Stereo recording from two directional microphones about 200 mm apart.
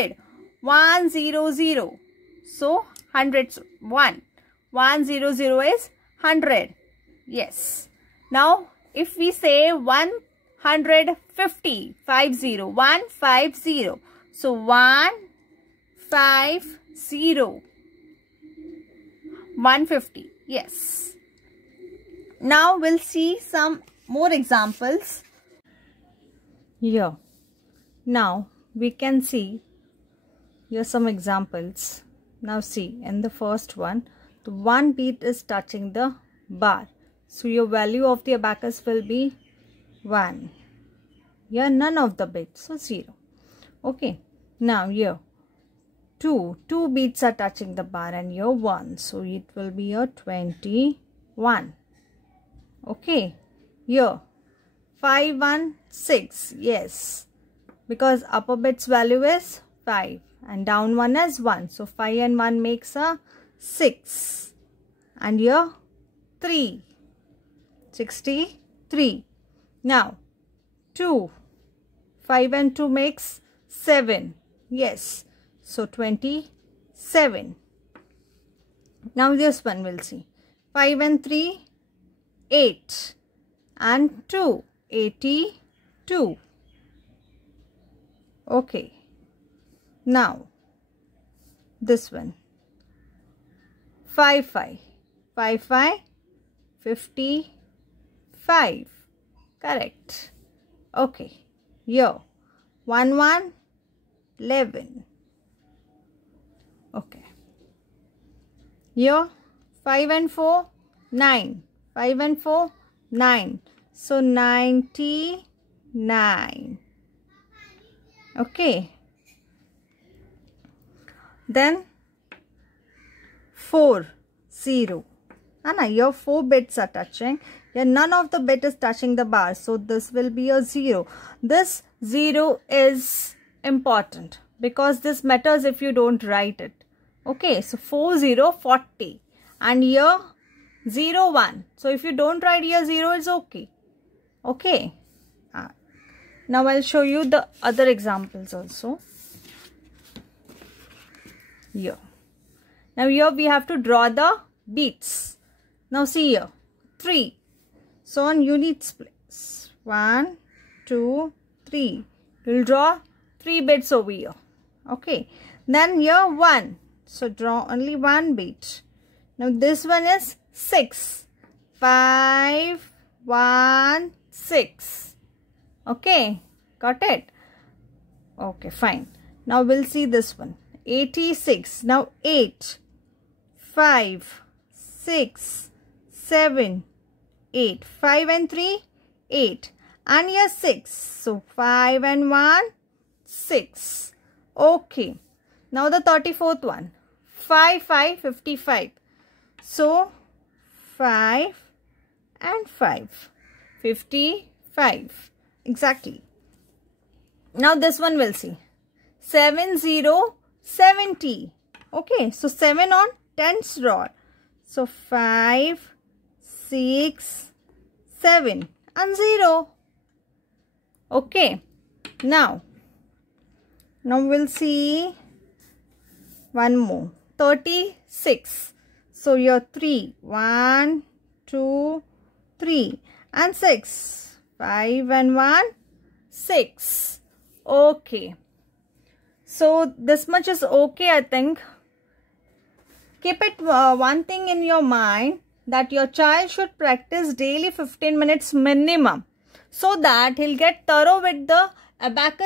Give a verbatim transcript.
one zero zero. So hundreds one. one zero zero is one hundred. Yes. Now if we say one hundred fifty, five zero, one five zero. So one five zero. one fifty. Yes. Now we'll see some more examples. Here. Now we can see here some examples. Now see, in the first one, the one beat is touching the bar. So your value of the abacus will be one. Here none of the bits, so zero. Okay. Now here two. Two beats are touching the bar and here one. So it will be a twenty-one. Okay. Here five one six. Yes. Because upper bit's value is five and down one is one. So five and one makes a six. And here three. sixty-three. Now two. five and two makes seven. Yes. So twenty-seven. Now this one we'll see. five and three. eight. And two. eighty-two. Okay. Now this one. five five. five five. fifty-five. Correct. Okay. Here. one one. eleven. Okay. Here. five and four. nine. five and four. nine. So ninety-nine. Okay. Then four zero. Anna, your four bits are touching. Here none of the bit is touching the bar. So this will be a zero. This zero is important because this matters if you don't write it. Okay. So four zero forty. And here zero one. So if you don't write here zero, it's okay. Okay. Uh, now I'll show you the other examples also. Here. Now here we have to draw the beats. Now see here. three. So on units place. one, two, three. We'll draw three bits over here. Okay. Then here one. So draw only one beat. Now this one is six. five, one, six. Okay. Got it? Okay, fine. Now we'll see this one. eighty-six. Now eight, five, six, seven, eight. five and three, eight. And here six. So five and one, six. Okay. Now the thirty-fourth one. five, five, fifty-five. So five and five. fifty-five. Exactly. Now this one we'll see. seven zero seventy. Okay. So seven on tens row. So five, six, seven and zero. Okay. Now, now we'll see one more. thirty-six. So your three. one, two, three. And six. five and one. six. Okay. So this much is okay, I think. Keep it uh, one thing in your mind that your child should practice daily fifteen minutes minimum so that he'll get thorough with the abacus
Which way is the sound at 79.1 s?
20° left (ahead or behind).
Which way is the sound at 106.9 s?
15° left (ahead or behind).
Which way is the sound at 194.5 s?
15° left (ahead or behind).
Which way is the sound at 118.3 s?
25° left (ahead or behind).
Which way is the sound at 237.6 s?
15° left (ahead or behind).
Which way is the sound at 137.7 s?
10° left (ahead or behind).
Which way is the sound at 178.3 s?
20° left (ahead or behind).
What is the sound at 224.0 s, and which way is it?
A woman's voice, 15° left (ahead or behind).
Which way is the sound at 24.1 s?
25° right (ahead or behind).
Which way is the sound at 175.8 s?
15° left (ahead or behind).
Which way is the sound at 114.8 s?
20° left (ahead or behind).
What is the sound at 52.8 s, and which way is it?
Speech, 15° left (ahead or behind).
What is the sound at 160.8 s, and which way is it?
A woman's voice, 20° left (ahead or behind).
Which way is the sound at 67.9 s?
15° left (ahead or behind).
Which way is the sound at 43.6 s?
20° left (ahead or behind).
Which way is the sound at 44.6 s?
15° left (ahead or behind).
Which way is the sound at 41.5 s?
15° left (ahead or behind).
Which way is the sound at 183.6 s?
20° left (ahead or behind).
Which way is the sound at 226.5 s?
20° left (ahead or behind).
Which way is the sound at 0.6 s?
15° left (ahead or behind).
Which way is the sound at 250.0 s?
15° left (ahead or behind).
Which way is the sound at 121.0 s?
15° left (ahead or behind).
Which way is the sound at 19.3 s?
10° left (ahead or behind).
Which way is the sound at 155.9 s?
15° left (ahead or behind).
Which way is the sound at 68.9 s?
15° left (ahead or behind).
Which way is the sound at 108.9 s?
20° left (ahead or behind).